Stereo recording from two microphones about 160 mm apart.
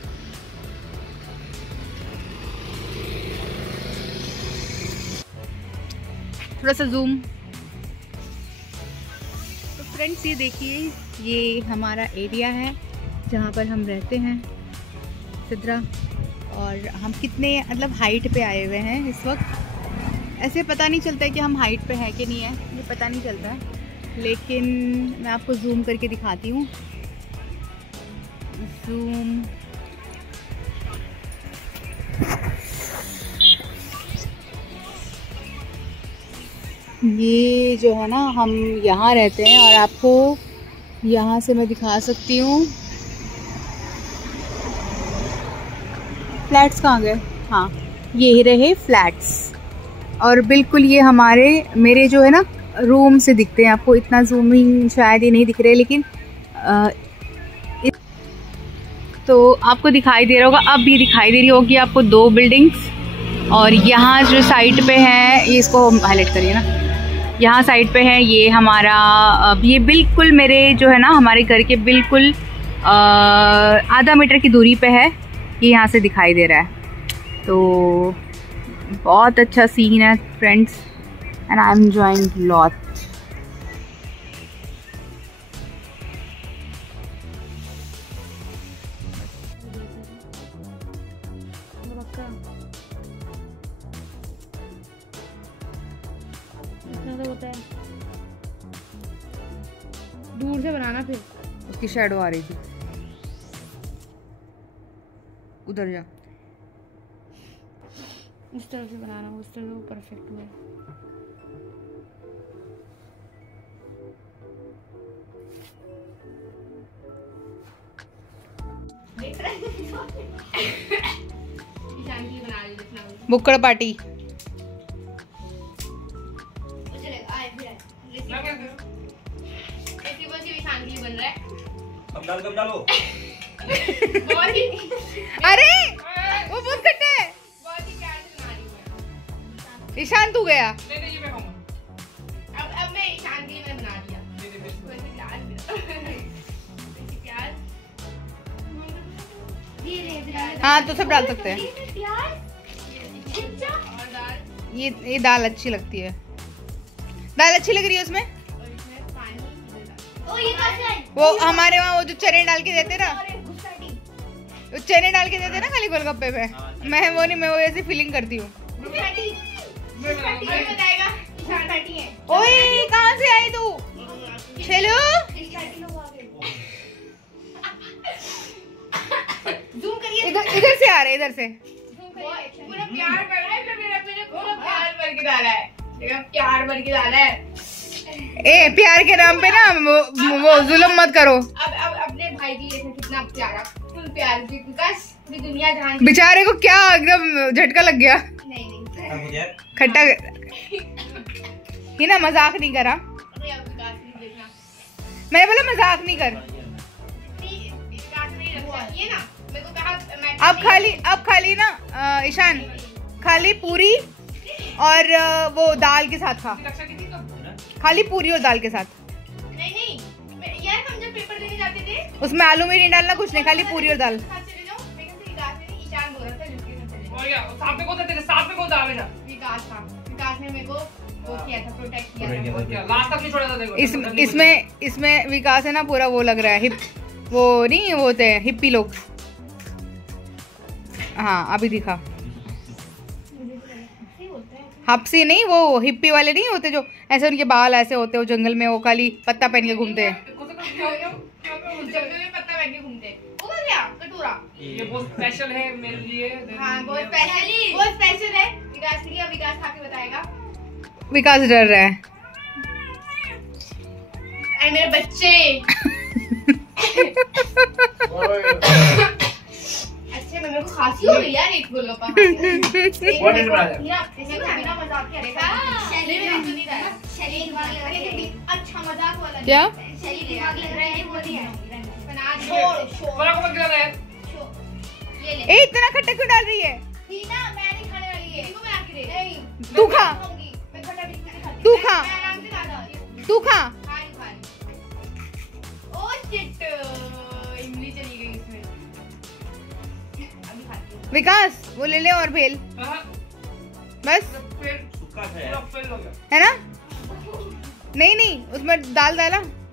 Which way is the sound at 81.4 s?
20° right (ahead or behind).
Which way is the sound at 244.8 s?
10° right (ahead or behind).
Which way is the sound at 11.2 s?
40° left (ahead or behind).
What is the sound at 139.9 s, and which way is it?
Speech, centre (ahead or behind).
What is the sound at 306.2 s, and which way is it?
A child's voice, 20° right (ahead or behind).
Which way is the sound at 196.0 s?
Centre (ahead or behind).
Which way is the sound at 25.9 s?
60° left (ahead or behind).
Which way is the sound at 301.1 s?
20° right (ahead or behind).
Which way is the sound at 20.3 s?
55° left (ahead or behind).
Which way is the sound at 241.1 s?
5° right (ahead or behind).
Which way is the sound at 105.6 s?
90° left.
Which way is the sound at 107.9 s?
35° right (ahead or behind).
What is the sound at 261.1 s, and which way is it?
Speech, 5° right (ahead or behind).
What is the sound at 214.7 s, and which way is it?
A woman's voice, 15° right (ahead or behind).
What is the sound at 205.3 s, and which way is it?
A woman's voice, 10° right (ahead or behind).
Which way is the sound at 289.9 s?
15° right (ahead or behind).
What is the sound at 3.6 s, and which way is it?
Vehicle, 85° right.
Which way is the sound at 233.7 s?
10° right (ahead or behind).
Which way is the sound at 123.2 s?
5° left (ahead or behind).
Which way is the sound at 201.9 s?
10° right (ahead or behind).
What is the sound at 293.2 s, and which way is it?
A woman's voice, 25° right (ahead or behind).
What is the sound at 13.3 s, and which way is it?
Speech, 70° left (ahead or behind).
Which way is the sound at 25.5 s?
70° left (ahead or behind).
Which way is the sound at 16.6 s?
50° left (ahead or behind).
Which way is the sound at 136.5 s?
Centre (ahead or behind).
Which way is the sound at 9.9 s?
25° left (ahead or behind).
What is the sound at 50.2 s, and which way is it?
Speech, 10° left (ahead or behind).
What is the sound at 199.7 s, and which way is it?
Speech, centre (ahead or behind).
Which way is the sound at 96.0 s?
Centre (ahead or behind).